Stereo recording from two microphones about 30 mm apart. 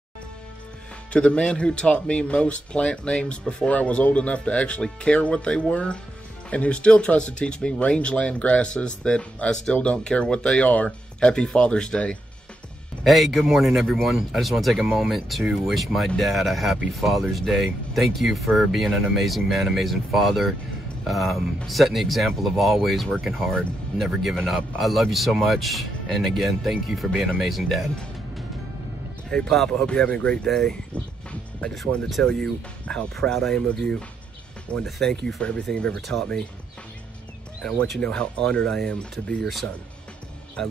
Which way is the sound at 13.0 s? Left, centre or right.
Centre.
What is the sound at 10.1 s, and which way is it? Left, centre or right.
Speech, left.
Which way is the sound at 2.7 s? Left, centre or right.
Left.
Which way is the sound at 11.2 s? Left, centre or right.
Left.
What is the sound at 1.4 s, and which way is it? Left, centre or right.
Speech, left.